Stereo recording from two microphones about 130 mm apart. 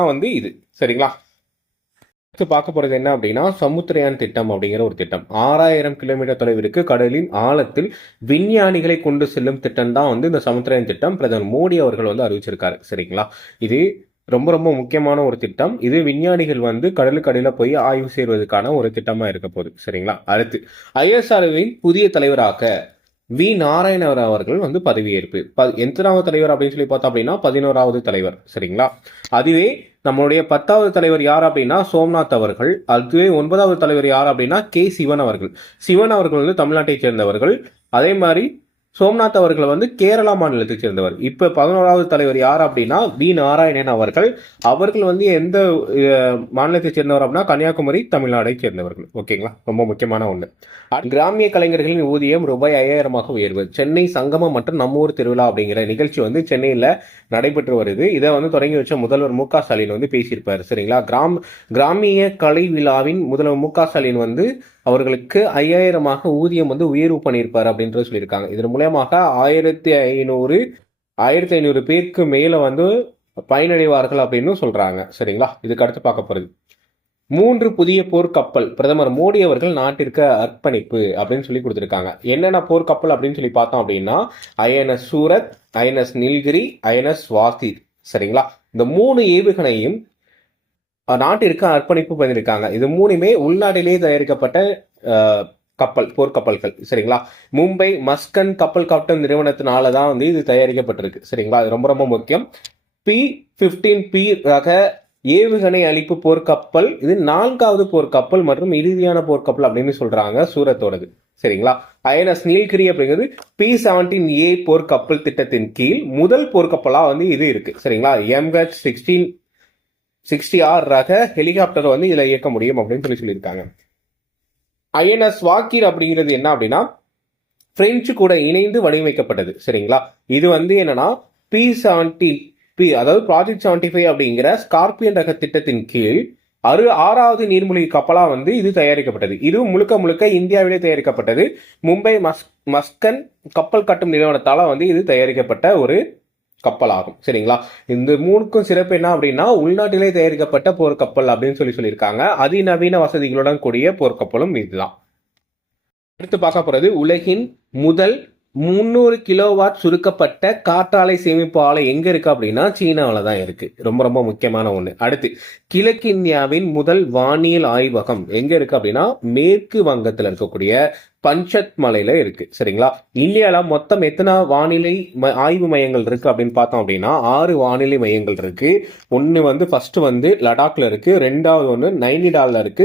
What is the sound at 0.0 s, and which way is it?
Speech, 15° left (ahead or behind).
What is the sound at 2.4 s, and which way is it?
Speech, 35° left (ahead or behind).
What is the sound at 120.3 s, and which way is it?
Speech, 20° left (ahead or behind).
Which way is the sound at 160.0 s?
25° left (ahead or behind).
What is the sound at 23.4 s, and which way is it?
Speech, 30° left (ahead or behind).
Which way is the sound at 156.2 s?
30° left (ahead or behind).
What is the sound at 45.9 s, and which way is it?
Speech, 20° left (ahead or behind).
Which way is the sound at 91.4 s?
20° left (ahead or behind).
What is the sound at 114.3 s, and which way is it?
Speech, 25° left (ahead or behind).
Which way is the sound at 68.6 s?
30° left (ahead or behind).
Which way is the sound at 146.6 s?
30° left (ahead or behind).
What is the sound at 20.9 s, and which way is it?
Speech, 35° left (ahead or behind).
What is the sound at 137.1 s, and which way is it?
Speech, 20° left (ahead or behind).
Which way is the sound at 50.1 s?
30° left (ahead or behind).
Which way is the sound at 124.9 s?
35° left (ahead or behind).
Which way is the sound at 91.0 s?
25° left (ahead or behind).